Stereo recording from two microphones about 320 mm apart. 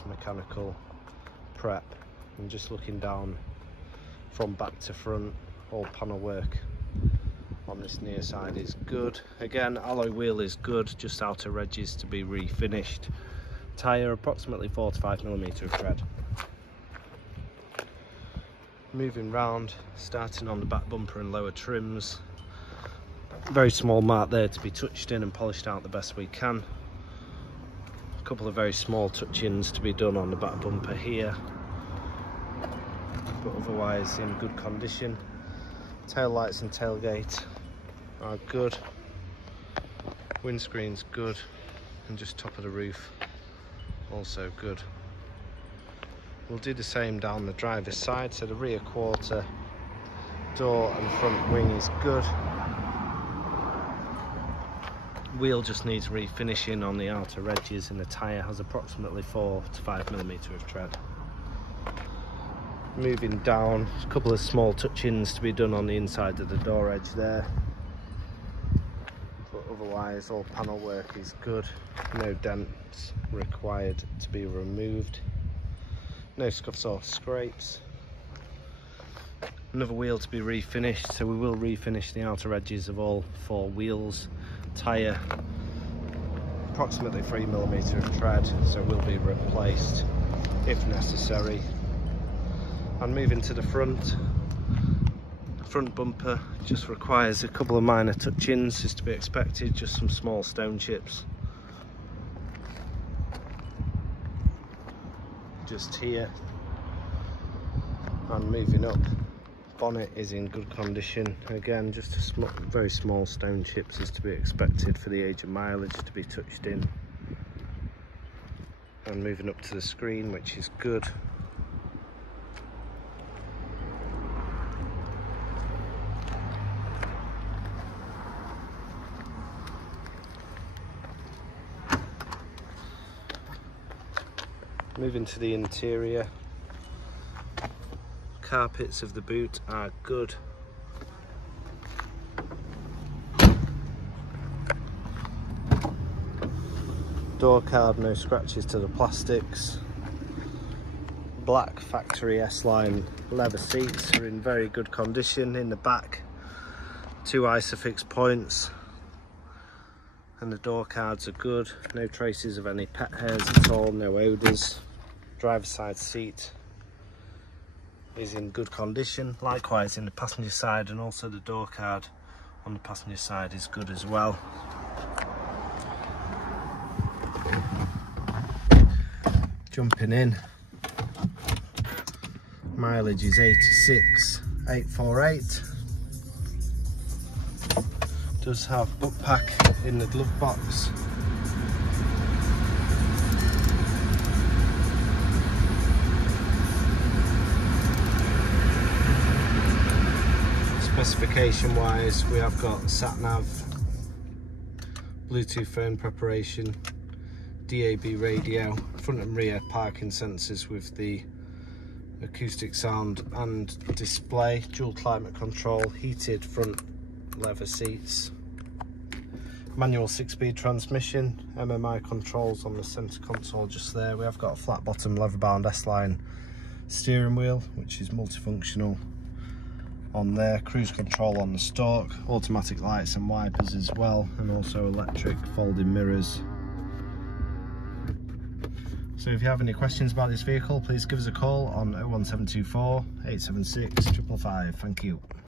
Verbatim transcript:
mechanical prep, and just looking down from back to front, all panel work on this near side is good. Again, alloy wheel is good, just outer edges to be refinished. Tyre approximately forty-five millimeter of tread. Moving round, starting on the back bumper and lower trims. Very small mark there to be touched in and polished out the best we can. A couple of very small touch-ins to be done on the back bumper here, but otherwise in good condition. Tail lights and tailgate are good. Windscreen's good, and just top of the roof also good. We'll do the same down the driver's side. So the rear quarter, door and front wing is good. Wheel just needs refinishing on the outer edges, and the tyre has approximately four to five millimeter of tread. Moving down, a couple of small touch-ins to be done on the inside of the door edge there, but otherwise all panel work is good. No dents required to be removed, no scuffs or scrapes. Another wheel to be refinished, so we will refinish the outer edges of all four wheels. Tyre approximately three millimeter of tread, so will be replaced if necessary. And moving to the front, front bumper just requires a couple of minor touch-ins, is to be expected, just some small stone chips. Just here. And moving up, bonnet is in good condition. Again, just a sm very small stone chips is to be expected for the age of mileage to be touched in. And moving up to the screen, which is good. Moving to the interior, carpets of the boot are good. Door card, no scratches to the plastics. Black factory S-line leather seats are in very good condition. In the back, two Isofix points, and the door cards are good. No traces of any pet hairs at all, no odours. Driver's side seat is in good condition, likewise in the passenger side, and also the door card on the passenger side is good as well. Jumping in, mileage is eighty-six eight forty-eight. Does have book pack in the glove box. Specification wise, we have got sat nav, Bluetooth phone preparation, D A B radio, front and rear parking sensors with the acoustic sound and display, dual climate control, heated front leather seats, manual six-speed transmission, M M I controls on the centre console just there. We have got a flat bottom leather bound S-line steering wheel, which is multifunctional on there, cruise control on the stalk, automatic lights and wipers as well, and also electric folding mirrors. So if you have any questions about this vehicle, please give us a call on oh one seven two four, eight seven six, five five five. Thank you.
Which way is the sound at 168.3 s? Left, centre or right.
Centre.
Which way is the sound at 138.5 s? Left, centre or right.
Centre.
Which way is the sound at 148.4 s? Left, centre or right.
Right.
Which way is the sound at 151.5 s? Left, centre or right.
Centre.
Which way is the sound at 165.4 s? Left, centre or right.
Centre.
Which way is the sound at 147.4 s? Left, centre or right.
Centre.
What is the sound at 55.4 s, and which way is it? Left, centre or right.
Speech, centre.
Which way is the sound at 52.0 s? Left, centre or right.
Centre.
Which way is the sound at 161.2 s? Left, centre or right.
Centre.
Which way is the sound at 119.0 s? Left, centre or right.
Centre.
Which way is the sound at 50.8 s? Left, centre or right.
Left.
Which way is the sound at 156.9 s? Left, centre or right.
Centre.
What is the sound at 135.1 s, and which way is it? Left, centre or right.
Speech, centre.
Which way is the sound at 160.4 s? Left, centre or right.
Centre.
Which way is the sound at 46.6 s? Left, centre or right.
Centre.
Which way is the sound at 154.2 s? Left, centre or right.
Centre.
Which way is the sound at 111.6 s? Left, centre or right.
Centre.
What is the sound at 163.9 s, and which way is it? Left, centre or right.
Speech, right.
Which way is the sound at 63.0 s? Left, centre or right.
Centre.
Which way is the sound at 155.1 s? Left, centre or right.
Centre.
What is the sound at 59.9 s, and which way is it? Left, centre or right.
Speech, centre.